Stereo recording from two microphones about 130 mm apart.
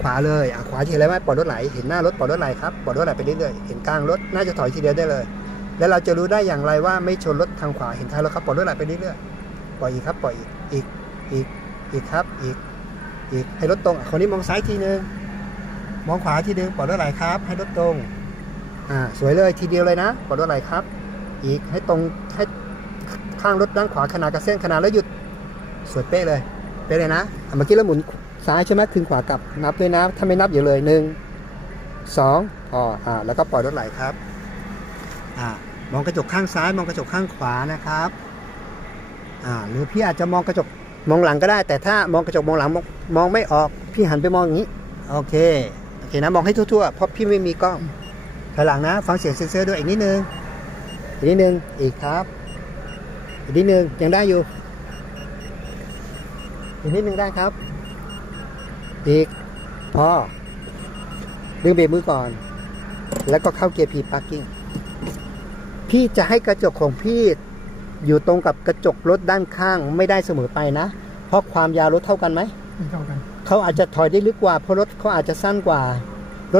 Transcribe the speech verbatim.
ขวาเลยอ่ะขวาเห็นอะไรไหมปล่อยรถไหลเห็นหน้ารถปล่อยรถไหลครับปล่อยรถไหลไปเรื่อยๆเห็นกลางรถน่าจะถอยทีเดียวได้เลยแล้วเราจะรู้ได้อย่างไรว่าไม่ชนรถทางขวาเห็นท้ายรถครับปล่อยรถไหลไปเรื่อยๆปล่อยอีกครับปล่อยอีกอีกอีกอีกครับอีกอีกให้รถตรงคนนี้มองซ้ายทีนึงมองขวาทีนึงปล่อยรถไหลครับให้รถตรงอ่าสวยเลยทีเดียวเลยนะปล่อยรถไหลครับอีกให้ตรงให้ข้างรถด้านขวาขนาดกับเส้นขนาดแล้วหยุดสวยเป๊ะเลยเป๊ะเลยนะเมื่อกี้เราหมุนซ้ายใช่ไหมคืนขวากลับนับเลยนะถ้าไม่นับอยู่เลยหนึ่งสองพออ่าแล้วก็ปล่อยรถไหลครับอ่ามองกระจกข้างซ้ายมองกระจกข้างขวานะครับอ่าหรือพี่อาจจะมองกระจกมองหลังก็ได้แต่ถ้ามองกระจกมองหลังมองมองไม่ออกพี่หันไปมองอย่างนี้โอเคโอเคนะมองให้ทั่วๆเพราะพี่ไม่มีกล้องถอยหลังนะฟังเสียงเซ็นเซอร์ด้วยอีกนิดนึงอีกนิดนึงอีกครับอีกนิดนึงยังได้อยู่อีกนิดนึงได้ครับอีกพอดึงเบรกมือก่อนแล้วก็เข้าเกียร์ P Parking พี่จะให้กระจกของพี่อยู่ตรงกับกระจกรถด้านข้างไม่ได้เสมอไปนะเพราะความยาวรถเท่ากันไหมไม่เท่ากันเขาอาจจะถอยได้ลึกกว่าเพราะรถเขาอาจจะสั้นกว่าร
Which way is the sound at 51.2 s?
60° left (ahead or behind).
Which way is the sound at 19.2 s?
10° right (ahead or behind).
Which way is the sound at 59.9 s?
50° left (ahead or behind).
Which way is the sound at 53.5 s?
65° left (ahead or behind).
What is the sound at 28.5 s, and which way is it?
Speech, 45° left (ahead or behind).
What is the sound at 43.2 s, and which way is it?
Speech, 20° left (ahead or behind).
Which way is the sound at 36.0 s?
15° left (ahead or behind).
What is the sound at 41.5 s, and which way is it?
Speech, 15° left (ahead or behind).